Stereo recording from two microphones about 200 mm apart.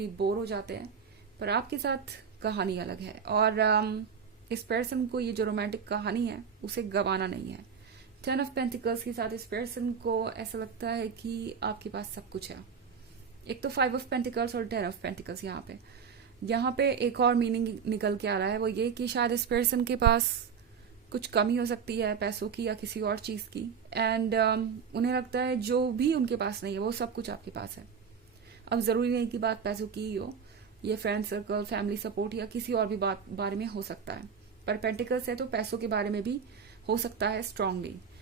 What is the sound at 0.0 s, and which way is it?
A woman's voice, 55° right (ahead or behind).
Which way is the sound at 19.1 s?
55° right (ahead or behind).